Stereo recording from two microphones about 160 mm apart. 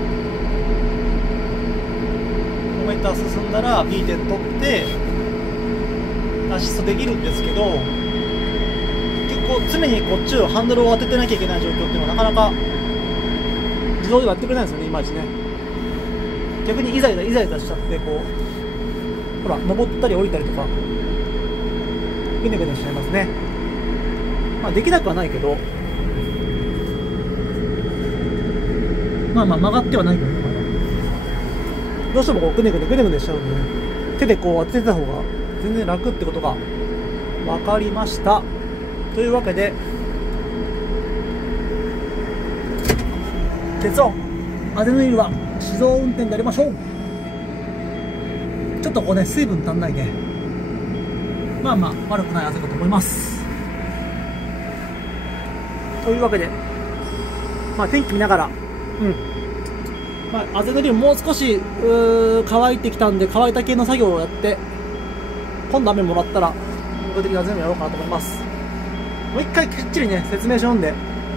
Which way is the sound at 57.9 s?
15° right (ahead or behind).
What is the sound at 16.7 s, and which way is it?
Speech, 10° right (ahead or behind).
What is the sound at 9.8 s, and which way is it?
Speech, 10° right (ahead or behind).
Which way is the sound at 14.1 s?
15° right (ahead or behind).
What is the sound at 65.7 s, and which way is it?
Speech, 45° right (ahead or behind).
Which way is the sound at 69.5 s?
5° right (ahead or behind).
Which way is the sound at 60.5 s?
50° right (ahead or behind).